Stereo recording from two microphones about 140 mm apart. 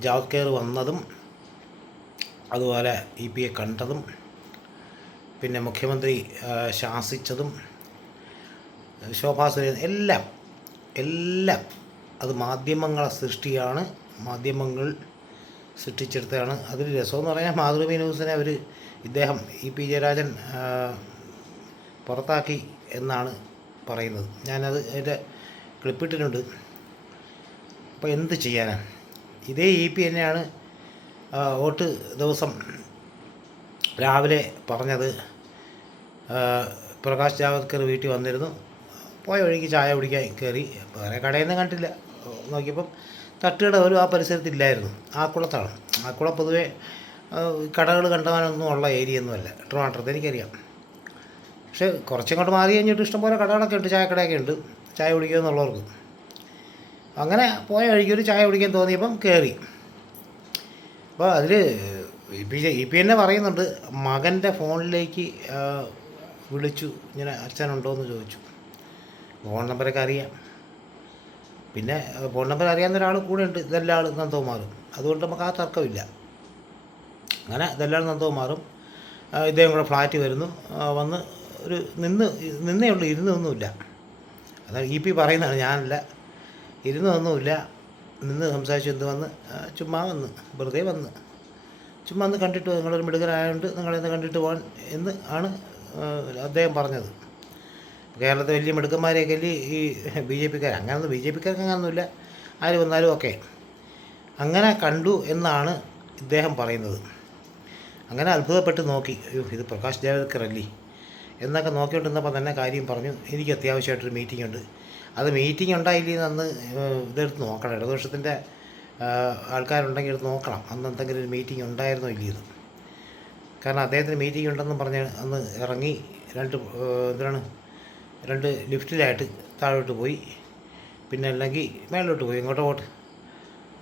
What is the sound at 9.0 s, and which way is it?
Speech, 25° right (ahead or behind).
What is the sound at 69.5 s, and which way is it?
Speech, 25° right (ahead or behind).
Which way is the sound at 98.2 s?
25° right (ahead or behind).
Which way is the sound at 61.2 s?
25° right (ahead or behind).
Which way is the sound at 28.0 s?
25° right (ahead or behind).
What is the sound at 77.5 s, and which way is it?
Speech, 25° right (ahead or behind).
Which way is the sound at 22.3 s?
25° right (ahead or behind).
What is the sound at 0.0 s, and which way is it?
Speech, 20° right (ahead or behind).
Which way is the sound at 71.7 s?
25° right (ahead or behind).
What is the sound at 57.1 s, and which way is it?
A man's voice, 25° right (ahead or behind).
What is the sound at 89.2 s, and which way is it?
Speech, 25° right (ahead or behind).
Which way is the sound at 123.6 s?
20° right (ahead or behind).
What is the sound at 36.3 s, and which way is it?
Speech, 25° right (ahead or behind).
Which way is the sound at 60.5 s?
25° right (ahead or behind).